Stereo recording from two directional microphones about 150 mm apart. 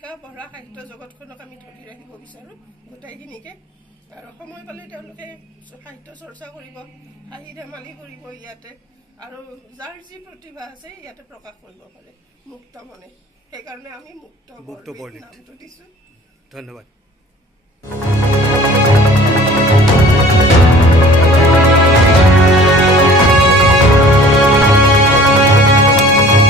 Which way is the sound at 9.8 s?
25° right (ahead or behind).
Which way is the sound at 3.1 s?
10° left (ahead or behind).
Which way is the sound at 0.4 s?
10° left (ahead or behind).